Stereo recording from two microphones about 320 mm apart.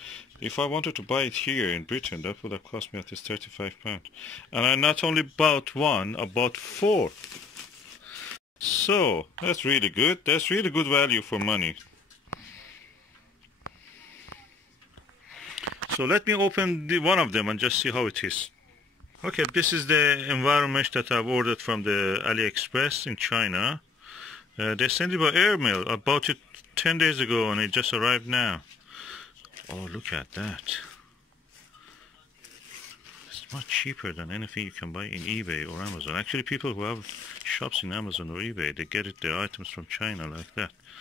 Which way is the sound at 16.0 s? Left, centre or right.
Centre.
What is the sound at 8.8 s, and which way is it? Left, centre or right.
Speech, centre.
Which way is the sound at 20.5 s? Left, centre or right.
Centre.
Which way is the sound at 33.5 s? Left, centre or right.
Centre.